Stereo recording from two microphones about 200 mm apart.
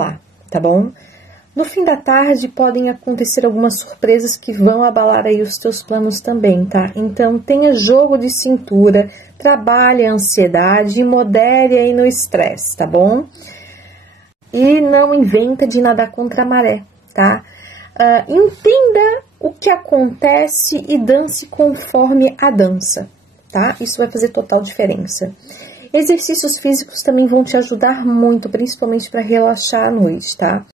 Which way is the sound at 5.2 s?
15° left (ahead or behind).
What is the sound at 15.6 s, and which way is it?
Speech, 15° left (ahead or behind).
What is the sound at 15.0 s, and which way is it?
A woman's voice, 15° left (ahead or behind).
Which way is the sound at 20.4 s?
15° left (ahead or behind).